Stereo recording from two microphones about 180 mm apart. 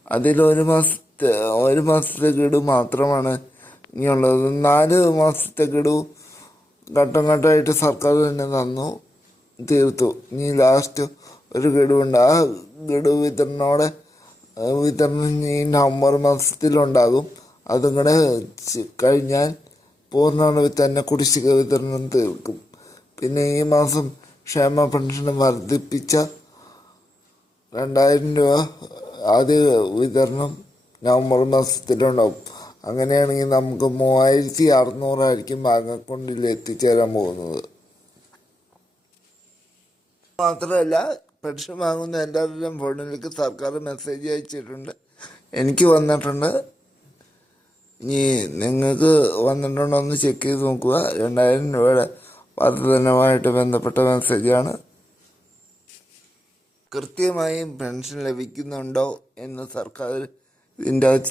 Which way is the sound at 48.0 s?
5° left (ahead or behind).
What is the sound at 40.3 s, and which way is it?
A man's voice, 5° left (ahead or behind).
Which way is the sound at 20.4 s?
20° left (ahead or behind).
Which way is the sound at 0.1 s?
10° left (ahead or behind).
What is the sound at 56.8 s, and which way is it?
Speech, centre (ahead or behind).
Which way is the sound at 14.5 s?
20° left (ahead or behind).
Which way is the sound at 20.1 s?
25° left (ahead or behind).